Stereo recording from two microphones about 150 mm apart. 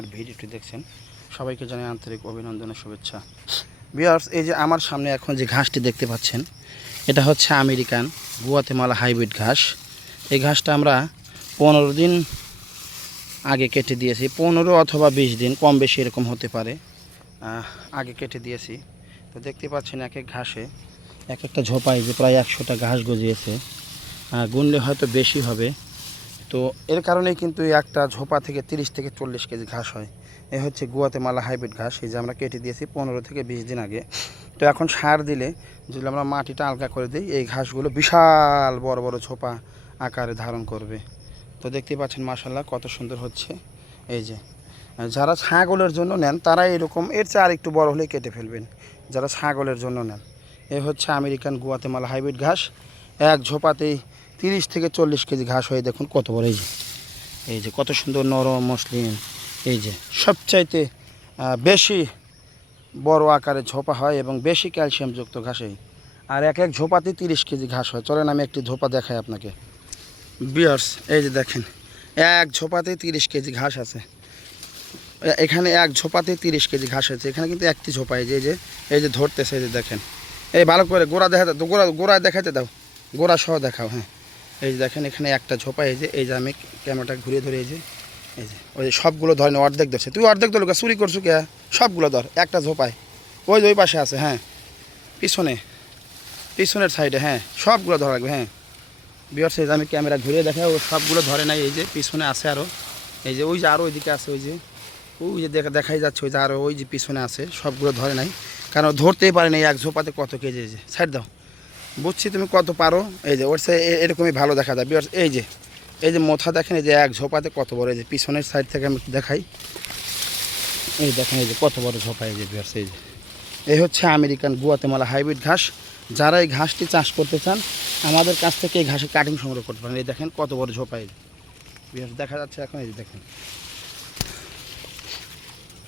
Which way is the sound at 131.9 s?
10° left (ahead or behind).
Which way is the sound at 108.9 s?
Centre (ahead or behind).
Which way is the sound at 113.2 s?
15° right (ahead or behind).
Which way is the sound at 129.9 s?
10° right (ahead or behind).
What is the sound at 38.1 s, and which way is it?
Speech, 10° left (ahead or behind).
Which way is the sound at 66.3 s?
15° left (ahead or behind).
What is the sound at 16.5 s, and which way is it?
Speech, 15° right (ahead or behind).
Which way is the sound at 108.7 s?
10° left (ahead or behind).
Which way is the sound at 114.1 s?
Centre (ahead or behind).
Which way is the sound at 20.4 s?
15° right (ahead or behind).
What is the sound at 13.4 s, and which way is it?
Speech, 35° right (ahead or behind).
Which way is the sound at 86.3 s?
15° left (ahead or behind).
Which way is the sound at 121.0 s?
35° right (ahead or behind).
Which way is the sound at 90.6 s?
25° right (ahead or behind).